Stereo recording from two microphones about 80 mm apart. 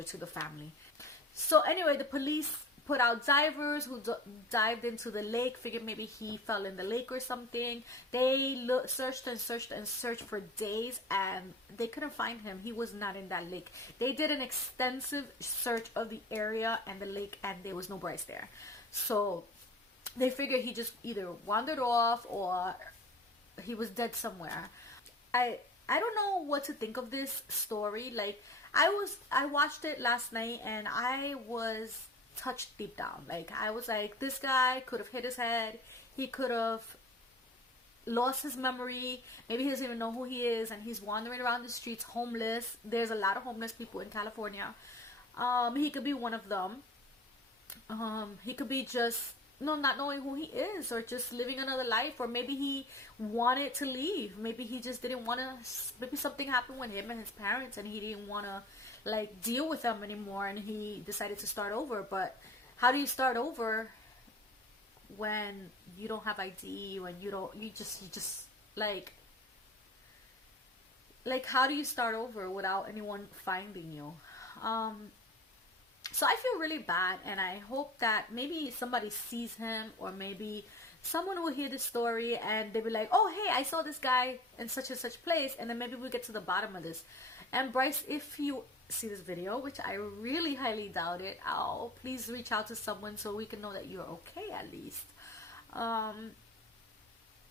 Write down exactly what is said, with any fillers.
to the family. So anyway, the police put out divers who dived into the lake, figured maybe he fell in the lake or something. They looked, searched and searched and searched for days, and they couldn't find him. He was not in that lake. They did an extensive search of the area and the lake, and there was no Bryce there. So they figured he just either wandered off or he was dead somewhere. I I don't know what to think of this story. Like, I was I watched it last night, and I was touched deep down. Like, I was like, this guy could have hit his head. He could have lost his memory. Maybe he doesn't even know who he is, and he's wandering around the streets homeless. There's a lot of homeless people in California. Um, he could be one of them. Um, he could be just no, not knowing who he is, or just living another life, or maybe he wanted to leave. Maybe he just didn't want to. Maybe something happened with him and his parents, and he didn't want to like deal with them anymore, and he decided to start over. But how do you start over when you don't have I D, when you don't you just you just like like how do you start over without anyone finding you? Um so I feel really bad, and I hope that maybe somebody sees him, or maybe someone will hear this story and they'll be like, oh hey, I saw this guy in such and such place, and then maybe we'll get to the bottom of this. And Bryce, if you see this video, which I really highly doubt it, oh, please reach out to someone so we can know that you're okay at least. Um,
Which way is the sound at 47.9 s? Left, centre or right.
Left.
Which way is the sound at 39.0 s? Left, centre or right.
Left.